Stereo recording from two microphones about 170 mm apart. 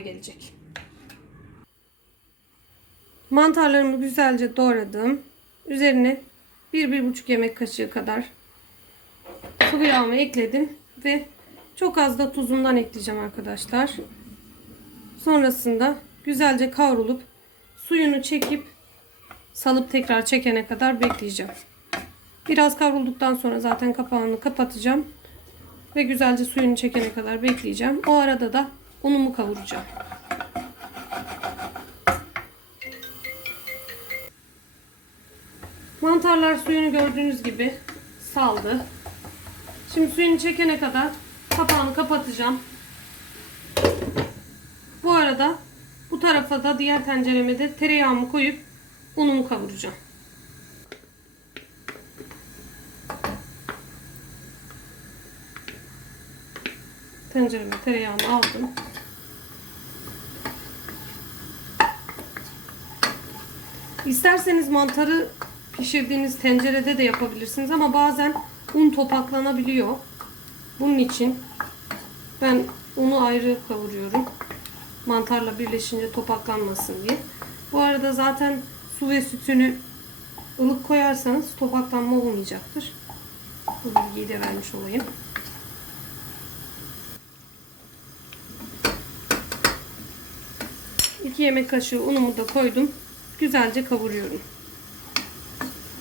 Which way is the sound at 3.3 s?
90° right.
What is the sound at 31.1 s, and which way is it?
Rub, centre (ahead or behind).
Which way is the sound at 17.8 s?
90° right.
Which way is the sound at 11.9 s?
75° right (ahead or behind).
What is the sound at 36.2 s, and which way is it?
Speech, 55° right (ahead or behind).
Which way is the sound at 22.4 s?
70° right (ahead or behind).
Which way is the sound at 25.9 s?
75° right (ahead or behind).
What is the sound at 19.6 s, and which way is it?
A woman's voice, 70° right (ahead or behind).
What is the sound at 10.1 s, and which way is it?
A woman's voice, 80° right.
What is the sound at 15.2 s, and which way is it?
A woman's voice, 75° right (ahead or behind).